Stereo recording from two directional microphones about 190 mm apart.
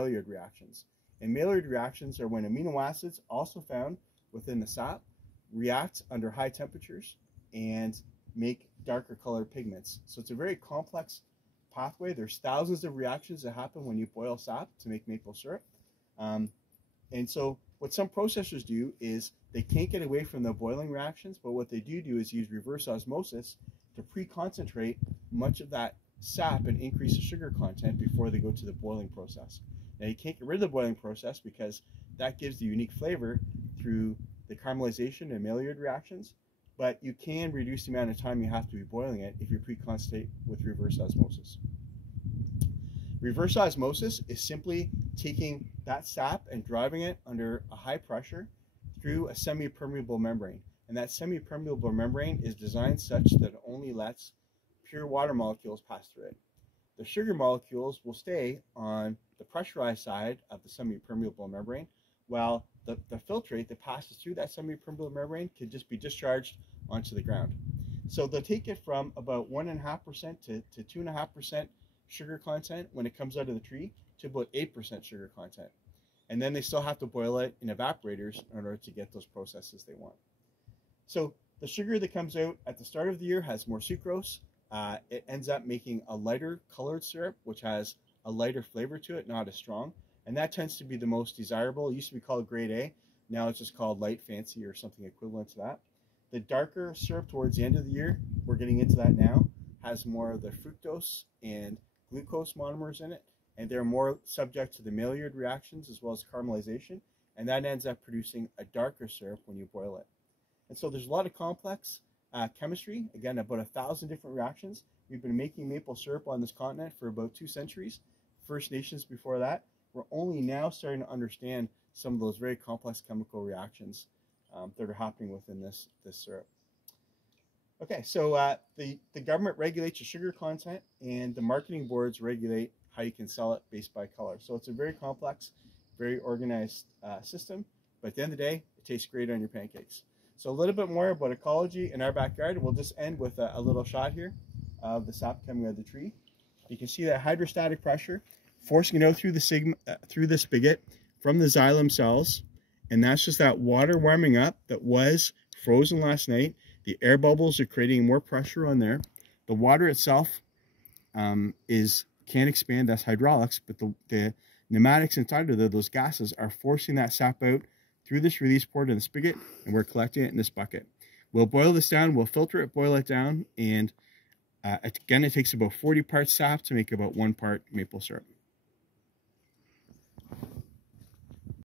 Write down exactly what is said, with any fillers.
Maillard reactions. And Maillard reactions are when amino acids also found within the sap react under high temperatures and make darker colored pigments. So it's a very complex pathway. There's thousands of reactions that happen when you boil sap to make maple syrup. Um, and so what some processors do is they can't get away from the boiling reactions, but what they do do is use reverse osmosis to pre-concentrate much of that sap and increase the sugar content before they go to the boiling process. Now you can't get rid of the boiling process because that gives the unique flavor through the caramelization and Maillard reactions, but you can reduce the amount of time you have to be boiling it if you pre-concentrate with reverse osmosis. Reverse osmosis is simply taking that sap and driving it under a high pressure through a semi-permeable membrane. And that semi-permeable membrane is designed such that it only lets pure water molecules pass through it. The sugar molecules will stay on the pressurized side of the semi-permeable membrane, while the, the filtrate that passes through that semi-permeable membrane can just be discharged onto the ground. So they'll take it from about one point five percent to, to two point five percent sugar content when it comes out of the tree to about eight percent sugar content. And then they still have to boil it in evaporators in order to get those processes they want. So the sugar that comes out at the start of the year has more sucrose. Uh, it ends up making a lighter colored syrup, which has a lighter flavor to it, not as strong. And that tends to be the most desirable. It used to be called grade A. Now it's just called light fancy or something equivalent to that. The darker syrup towards the end of the year, we're getting into that now, has more of the fructose and glucose monomers in it. And they're more subject to the Maillard reactions as well as caramelization. And that ends up producing a darker syrup when you boil it. And so there's a lot of complex uh, chemistry, again, about a thousand different reactions. We've been making maple syrup on this continent for about two centuries. First Nations before that. We're only now starting to understand some of those very complex chemical reactions um, that are happening within this, this syrup. Okay, so uh, the, the government regulates your sugar content and the marketing boards regulate how you can sell it based by color. So it's a very complex, very organized uh, system, but at the end of the day, it tastes great on your pancakes. So a little bit more about ecology in our backyard. We'll just end with a, a little shot here of the sap coming out of the tree. You can see that hydrostatic pressure forcing it out through the sigma, uh, through the spigot from the xylem cells, and that's just that water warming up that was frozen last night. The air bubbles are creating more pressure on there. The water itself um, is can't expand, that's hydraulics, but the, the pneumatics inside of there, those gases, are forcing that sap out through this release port in the spigot, and we're collecting it in this bucket. We'll boil this down, we'll filter it, boil it down, and uh, again, it takes about forty parts sap to make about one part maple syrup.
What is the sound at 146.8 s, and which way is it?
Speech, 35° left (ahead or behind).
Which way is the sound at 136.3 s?
5° left (ahead or behind).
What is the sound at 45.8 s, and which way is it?
Speech, 15° left (ahead or behind).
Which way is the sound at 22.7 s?
10° left (ahead or behind).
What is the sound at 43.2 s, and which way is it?
Speech, 15° left (ahead or behind).